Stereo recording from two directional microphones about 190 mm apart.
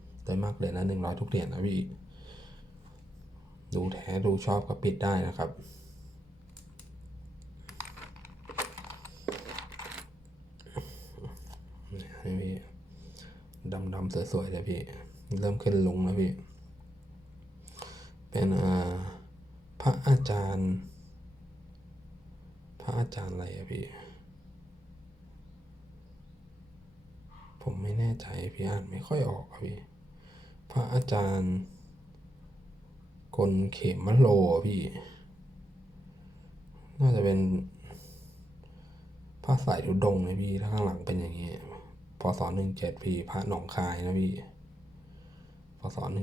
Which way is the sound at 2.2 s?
20° right (ahead or behind).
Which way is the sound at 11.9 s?
20° right (ahead or behind).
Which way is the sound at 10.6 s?
10° right (ahead or behind).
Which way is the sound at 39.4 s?
20° right (ahead or behind).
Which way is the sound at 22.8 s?
20° right (ahead or behind).